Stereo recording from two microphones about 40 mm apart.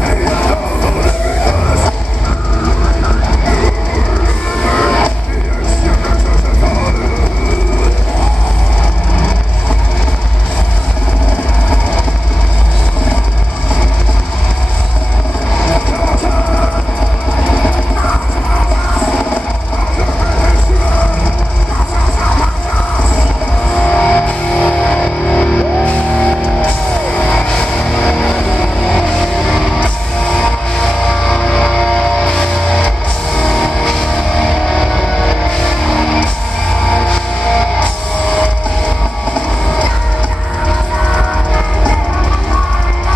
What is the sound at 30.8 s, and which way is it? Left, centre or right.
Music, centre.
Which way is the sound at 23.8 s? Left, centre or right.
Left.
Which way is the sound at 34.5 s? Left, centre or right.
Centre.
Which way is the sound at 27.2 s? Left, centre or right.
Left.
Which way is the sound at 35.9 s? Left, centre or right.
Centre.